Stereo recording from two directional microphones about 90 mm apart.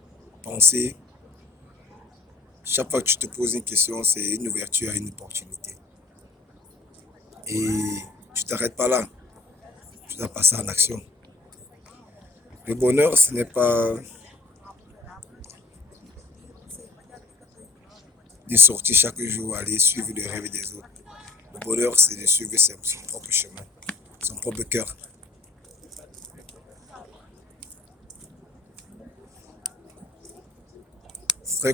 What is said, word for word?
penser, chaque fois que tu te poses une question, c'est une ouverture à une opportunité. Et tu ne t'arrêtes pas là, tu dois passer en action. Le bonheur, ce n'est pas de sortir chaque jour, aller suivre le rêve des autres. Le bonheur, c'est de suivre son propre chemin, son propre cœur.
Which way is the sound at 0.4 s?
25° right (ahead or behind).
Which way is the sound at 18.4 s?
25° right (ahead or behind).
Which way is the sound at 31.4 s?
35° right (ahead or behind).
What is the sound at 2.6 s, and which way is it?
Speech, 25° right (ahead or behind).